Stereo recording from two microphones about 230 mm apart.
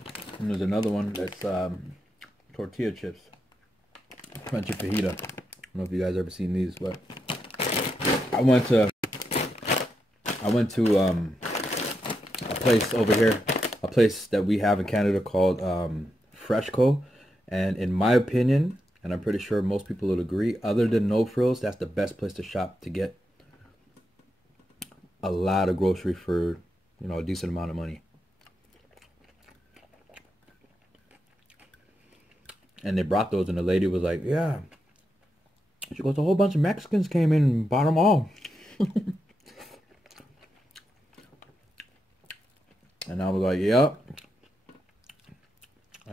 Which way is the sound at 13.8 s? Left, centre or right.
Centre.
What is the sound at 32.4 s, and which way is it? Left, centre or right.
Speech, centre.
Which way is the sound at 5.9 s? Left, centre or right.
Centre.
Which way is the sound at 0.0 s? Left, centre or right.
Centre.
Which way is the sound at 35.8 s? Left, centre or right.
Centre.